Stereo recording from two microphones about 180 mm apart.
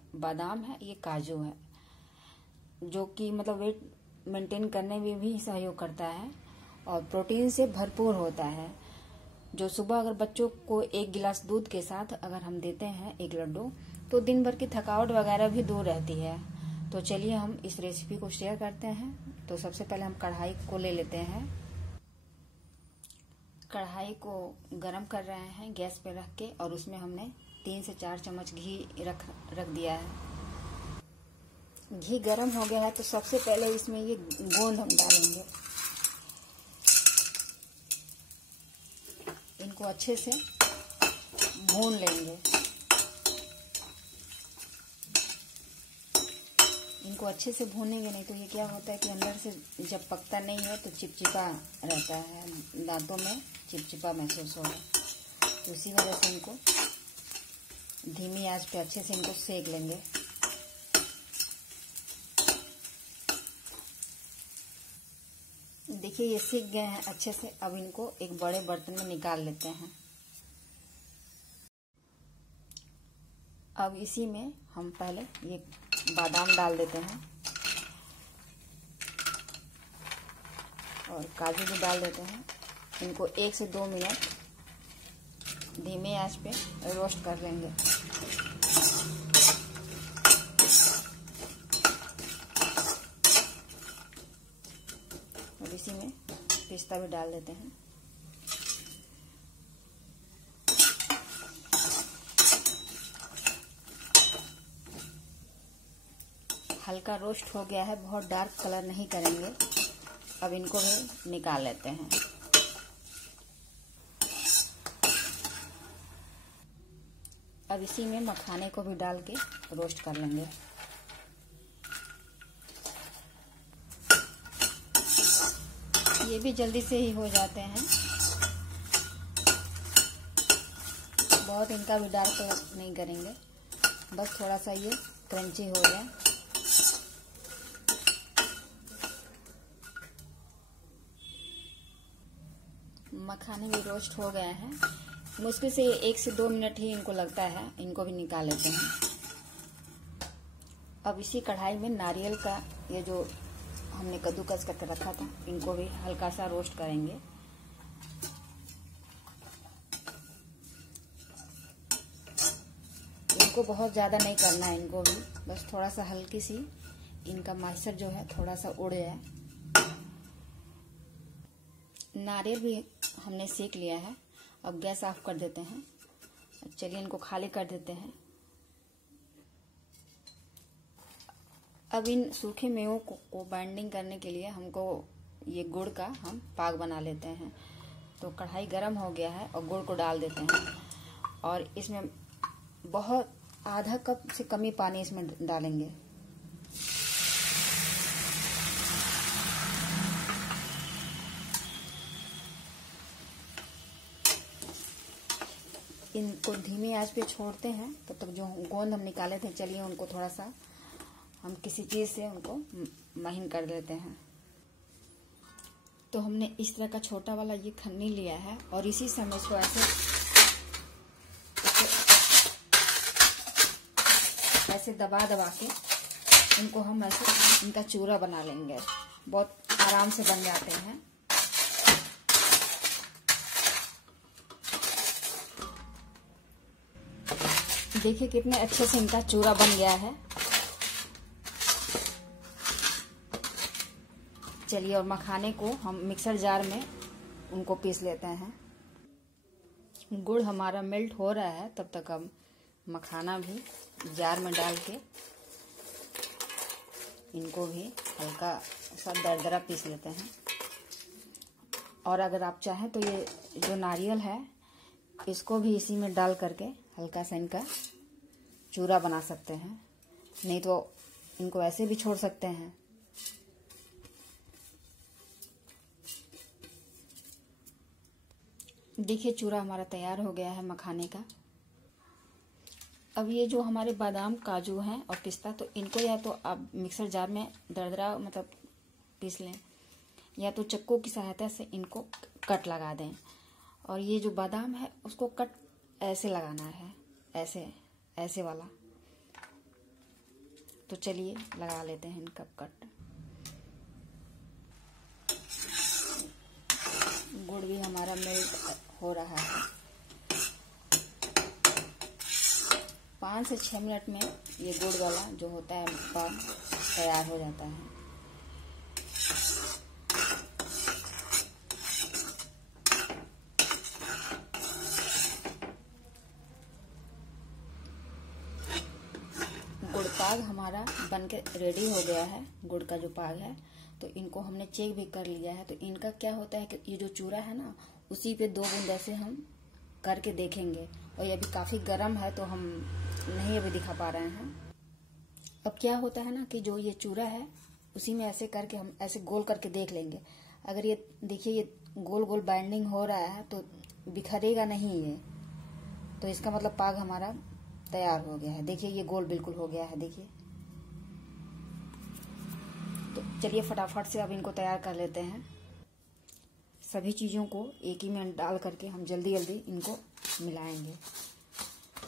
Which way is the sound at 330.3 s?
25° left (ahead or behind).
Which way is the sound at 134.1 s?
25° left (ahead or behind).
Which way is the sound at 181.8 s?
Centre (ahead or behind).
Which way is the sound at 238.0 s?
25° left (ahead or behind).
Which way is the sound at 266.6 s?
25° left (ahead or behind).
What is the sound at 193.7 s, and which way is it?
A woman's voice, 20° left (ahead or behind).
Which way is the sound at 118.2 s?
20° left (ahead or behind).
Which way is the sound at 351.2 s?
60° left (ahead or behind).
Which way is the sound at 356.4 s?
20° left (ahead or behind).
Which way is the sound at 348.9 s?
25° left (ahead or behind).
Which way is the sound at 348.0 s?
30° left (ahead or behind).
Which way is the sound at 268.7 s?
20° left (ahead or behind).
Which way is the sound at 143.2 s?
20° right (ahead or behind).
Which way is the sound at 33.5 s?
20° left (ahead or behind).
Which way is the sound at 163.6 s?
25° left (ahead or behind).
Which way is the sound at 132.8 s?
25° left (ahead or behind).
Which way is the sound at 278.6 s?
Centre (ahead or behind).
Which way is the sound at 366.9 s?
10° left (ahead or behind).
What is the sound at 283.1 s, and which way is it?
A woman's voice, 5° right (ahead or behind).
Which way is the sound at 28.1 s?
5° left (ahead or behind).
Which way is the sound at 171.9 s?
35° right (ahead or behind).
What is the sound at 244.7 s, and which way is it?
A woman's voice, 10° left (ahead or behind).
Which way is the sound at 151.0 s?
5° left (ahead or behind).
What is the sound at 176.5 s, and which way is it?
A woman's voice, centre (ahead or behind).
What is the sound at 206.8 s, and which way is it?
A woman's voice, 20° left (ahead or behind).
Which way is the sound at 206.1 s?
10° left (ahead or behind).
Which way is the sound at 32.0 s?
15° left (ahead or behind).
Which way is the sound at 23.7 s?
Centre (ahead or behind).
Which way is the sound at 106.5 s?
Centre (ahead or behind).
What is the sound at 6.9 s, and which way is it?
A woman's voice, 15° right (ahead or behind).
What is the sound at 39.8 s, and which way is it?
Speech, 20° left (ahead or behind).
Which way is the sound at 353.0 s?
55° left (ahead or behind).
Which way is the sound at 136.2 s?
Centre (ahead or behind).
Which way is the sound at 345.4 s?
25° left (ahead or behind).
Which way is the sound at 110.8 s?
5° left (ahead or behind).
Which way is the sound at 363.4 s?
10° left (ahead or behind).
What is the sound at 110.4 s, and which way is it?
Cutlery, 10° left (ahead or behind).